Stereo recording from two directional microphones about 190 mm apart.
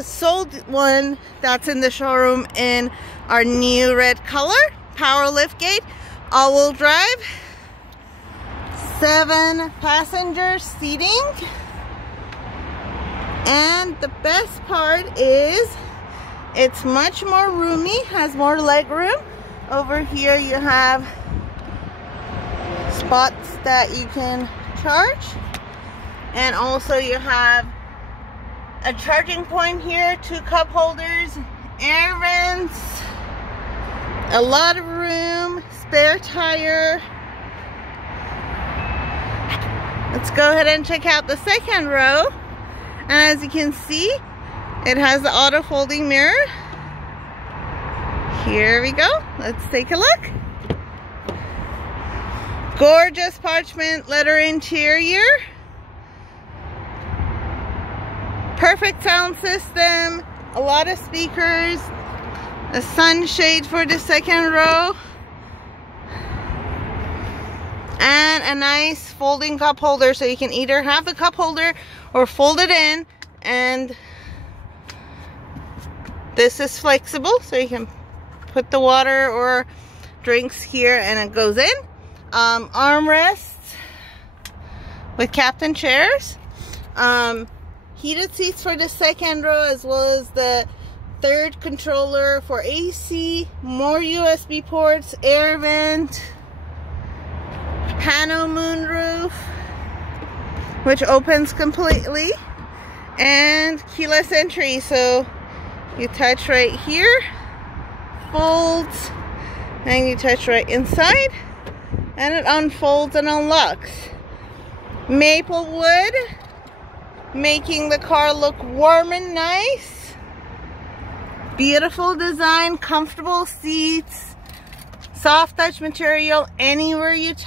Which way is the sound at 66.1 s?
5° right (ahead or behind).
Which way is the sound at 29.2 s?
10° left (ahead or behind).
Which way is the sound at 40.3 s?
10° right (ahead or behind).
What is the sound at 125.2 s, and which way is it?
Speech, 5° right (ahead or behind).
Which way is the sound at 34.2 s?
25° right (ahead or behind).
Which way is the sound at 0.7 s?
20° right (ahead or behind).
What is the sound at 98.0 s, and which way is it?
Speech, 5° right (ahead or behind).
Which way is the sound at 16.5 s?
40° left (ahead or behind).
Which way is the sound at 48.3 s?
Centre (ahead or behind).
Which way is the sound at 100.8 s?
10° right (ahead or behind).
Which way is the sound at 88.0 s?
25° right (ahead or behind).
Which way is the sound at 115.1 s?
Centre (ahead or behind).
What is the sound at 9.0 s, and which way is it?
Speech, 20° left (ahead or behind).